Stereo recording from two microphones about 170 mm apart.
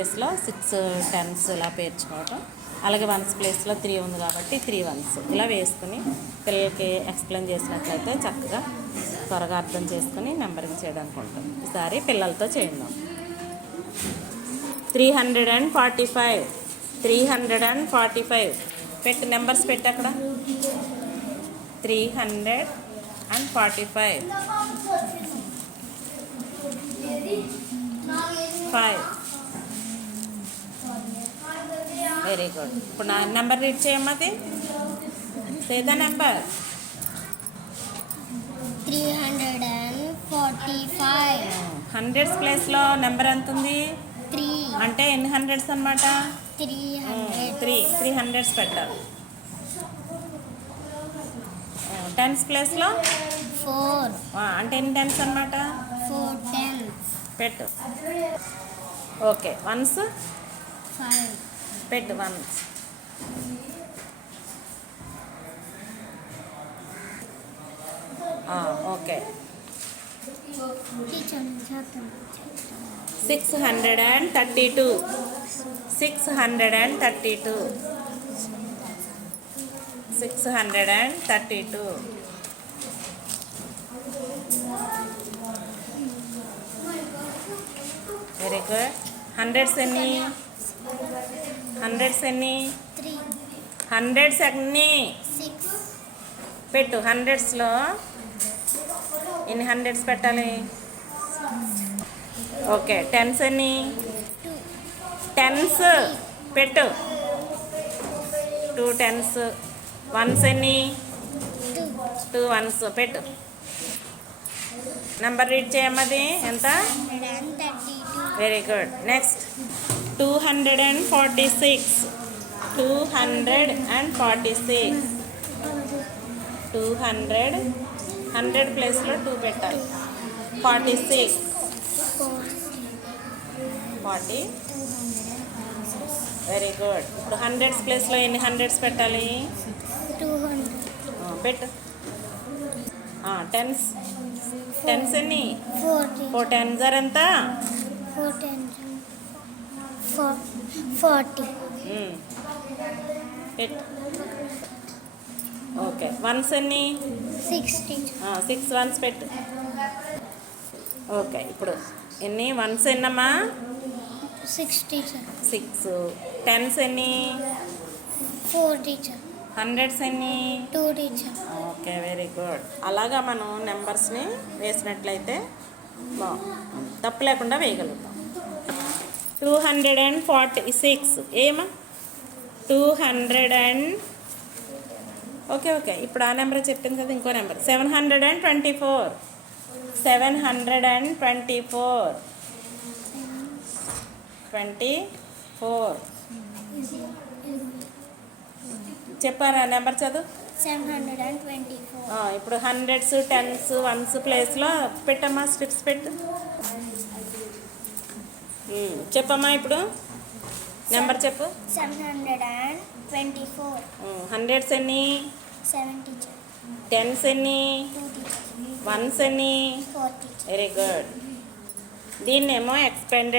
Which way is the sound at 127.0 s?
25° right (ahead or behind).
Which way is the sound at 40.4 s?
30° right (ahead or behind).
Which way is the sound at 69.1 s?
15° right (ahead or behind).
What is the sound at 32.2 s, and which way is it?
A woman's voice, 20° right (ahead or behind).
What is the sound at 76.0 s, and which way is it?
A woman's voice, 15° right (ahead or behind).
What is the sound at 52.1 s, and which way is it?
A woman's voice, 15° right (ahead or behind).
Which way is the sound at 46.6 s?
30° right (ahead or behind).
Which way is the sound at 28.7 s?
20° right (ahead or behind).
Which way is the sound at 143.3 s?
20° right (ahead or behind).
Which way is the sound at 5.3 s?
20° right (ahead or behind).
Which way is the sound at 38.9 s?
30° right (ahead or behind).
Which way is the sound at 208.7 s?
20° right (ahead or behind).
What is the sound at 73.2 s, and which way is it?
A woman's voice, 25° right (ahead or behind).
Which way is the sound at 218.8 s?
20° right (ahead or behind).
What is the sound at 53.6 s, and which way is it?
Child singing, 30° right (ahead or behind).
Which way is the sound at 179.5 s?
20° right (ahead or behind).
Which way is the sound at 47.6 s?
15° right (ahead or behind).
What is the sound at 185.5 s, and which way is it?
A woman's voice, 20° right (ahead or behind).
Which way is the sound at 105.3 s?
15° right (ahead or behind).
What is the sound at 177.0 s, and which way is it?
A woman's voice, 15° right (ahead or behind).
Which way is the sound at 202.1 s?
20° right (ahead or behind).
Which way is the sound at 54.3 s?
20° right (ahead or behind).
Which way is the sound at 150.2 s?
50° right (ahead or behind).